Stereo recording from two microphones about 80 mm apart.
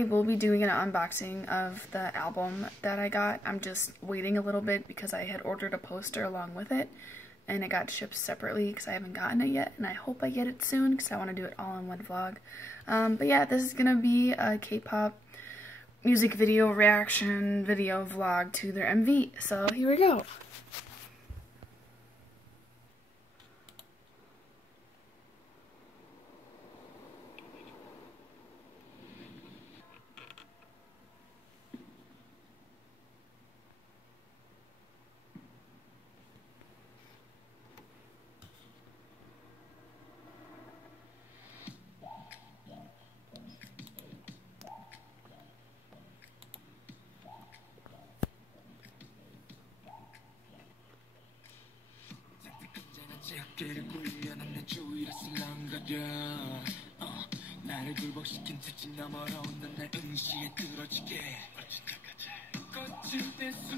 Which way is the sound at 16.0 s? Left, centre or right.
Left.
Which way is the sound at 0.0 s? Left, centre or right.
Left.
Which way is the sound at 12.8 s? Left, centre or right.
Left.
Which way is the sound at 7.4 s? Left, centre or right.
Left.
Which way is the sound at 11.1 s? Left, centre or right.
Left.